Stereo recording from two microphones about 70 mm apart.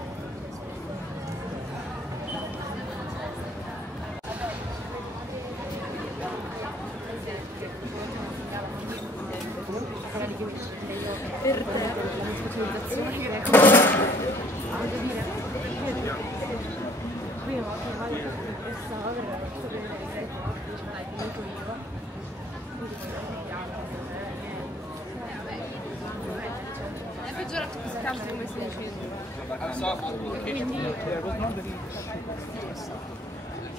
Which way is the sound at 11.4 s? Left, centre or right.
Left.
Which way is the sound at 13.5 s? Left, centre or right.
Left.